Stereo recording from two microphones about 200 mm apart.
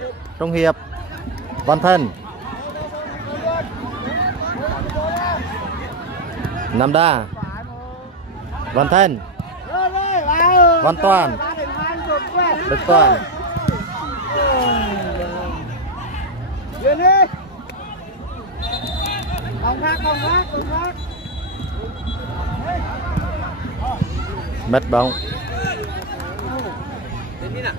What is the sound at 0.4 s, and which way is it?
A man's voice, 5° right (ahead or behind).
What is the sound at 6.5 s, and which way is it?
Speech, 35° right (ahead or behind).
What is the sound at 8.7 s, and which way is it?
Speech, 35° right (ahead or behind).